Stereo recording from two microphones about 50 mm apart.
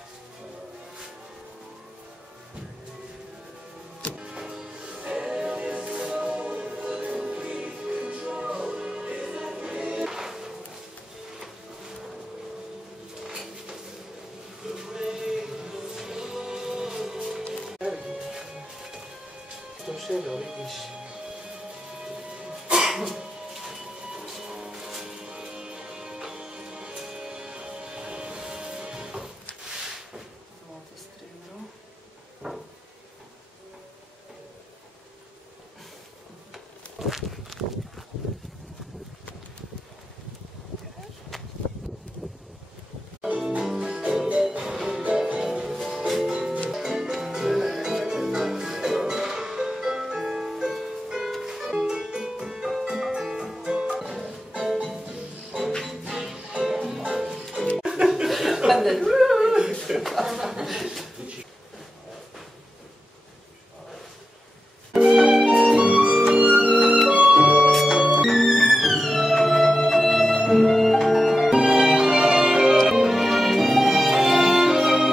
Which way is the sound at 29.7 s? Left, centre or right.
Centre.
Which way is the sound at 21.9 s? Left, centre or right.
Centre.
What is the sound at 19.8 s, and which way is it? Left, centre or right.
Speech, centre.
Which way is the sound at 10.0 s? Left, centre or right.
Centre.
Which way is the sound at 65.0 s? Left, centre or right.
Centre.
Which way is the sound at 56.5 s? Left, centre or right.
Centre.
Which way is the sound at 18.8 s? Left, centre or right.
Centre.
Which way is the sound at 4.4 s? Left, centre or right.
Centre.